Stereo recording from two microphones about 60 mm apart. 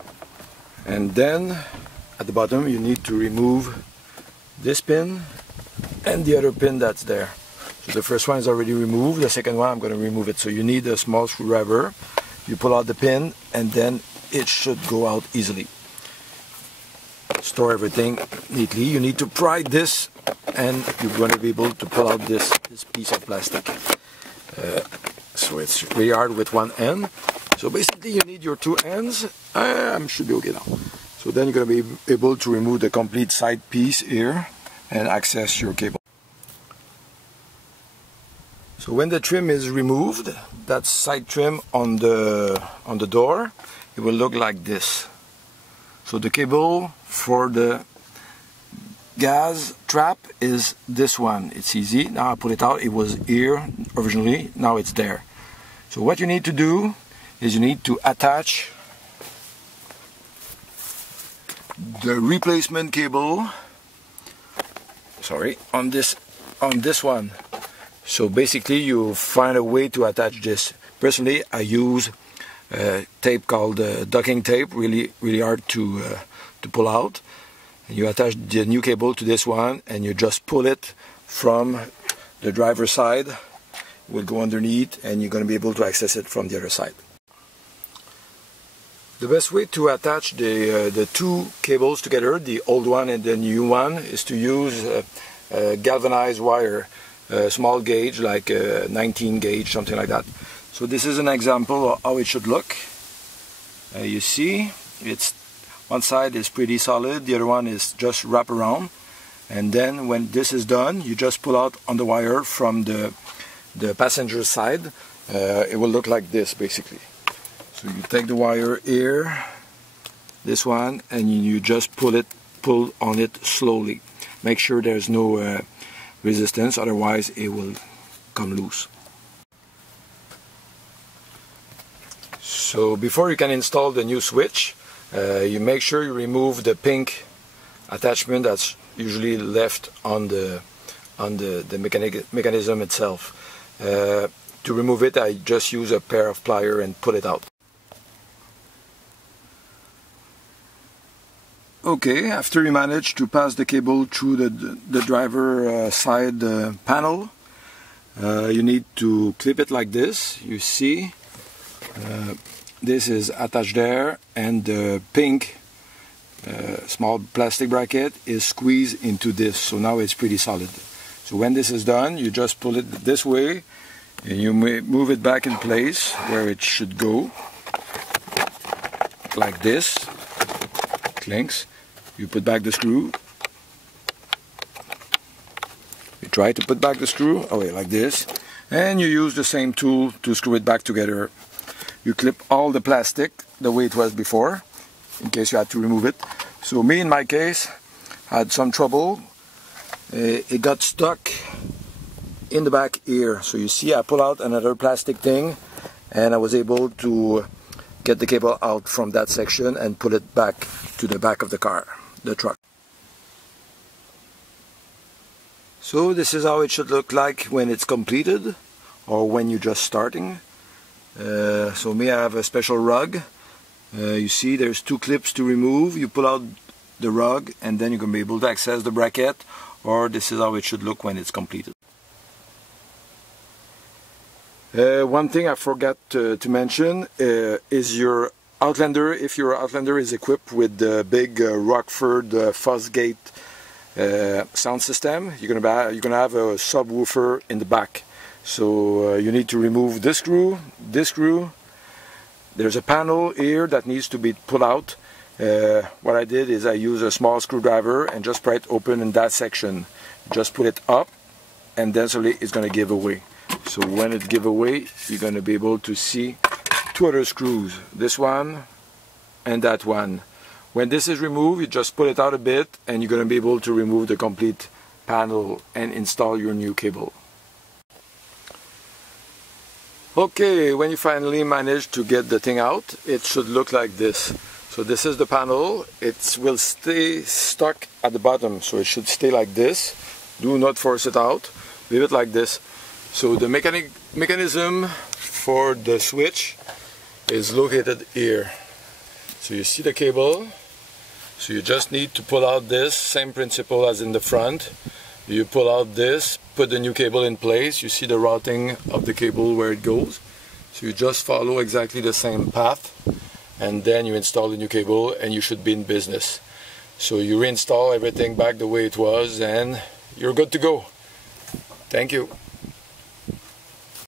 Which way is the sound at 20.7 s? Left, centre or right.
Right.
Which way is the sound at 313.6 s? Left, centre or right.
Right.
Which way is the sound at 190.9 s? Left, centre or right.
Centre.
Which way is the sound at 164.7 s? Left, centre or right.
Centre.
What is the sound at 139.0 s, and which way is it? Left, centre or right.
Speech, centre.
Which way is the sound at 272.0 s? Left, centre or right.
Centre.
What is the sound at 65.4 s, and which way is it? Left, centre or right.
Speech, centre.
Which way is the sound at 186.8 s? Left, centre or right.
Centre.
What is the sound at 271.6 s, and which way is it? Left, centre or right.
Speech, centre.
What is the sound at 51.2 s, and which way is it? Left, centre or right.
Speech, centre.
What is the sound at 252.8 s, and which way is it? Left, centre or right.
Speech, centre.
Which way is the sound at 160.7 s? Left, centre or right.
Left.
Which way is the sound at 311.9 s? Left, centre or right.
Right.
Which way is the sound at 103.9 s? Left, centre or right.
Centre.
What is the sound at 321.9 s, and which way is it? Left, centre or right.
Speech, centre.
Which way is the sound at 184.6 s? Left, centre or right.
Centre.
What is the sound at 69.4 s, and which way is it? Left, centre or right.
Speech, centre.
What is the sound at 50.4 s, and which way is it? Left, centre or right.
Speech, left.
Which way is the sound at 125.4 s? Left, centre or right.
Centre.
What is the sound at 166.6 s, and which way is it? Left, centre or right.
Speech, centre.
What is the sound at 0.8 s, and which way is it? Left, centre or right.
Speech, centre.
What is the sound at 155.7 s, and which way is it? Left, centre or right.
Speech, centre.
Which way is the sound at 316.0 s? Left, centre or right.
Centre.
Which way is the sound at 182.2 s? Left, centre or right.
Centre.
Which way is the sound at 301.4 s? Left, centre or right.
Centre.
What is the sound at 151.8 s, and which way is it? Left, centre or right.
Speech, centre.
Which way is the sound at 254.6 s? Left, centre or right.
Centre.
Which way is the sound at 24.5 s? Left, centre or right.
Centre.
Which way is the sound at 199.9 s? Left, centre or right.
Centre.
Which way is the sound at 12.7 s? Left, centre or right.
Centre.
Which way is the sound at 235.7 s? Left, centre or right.
Centre.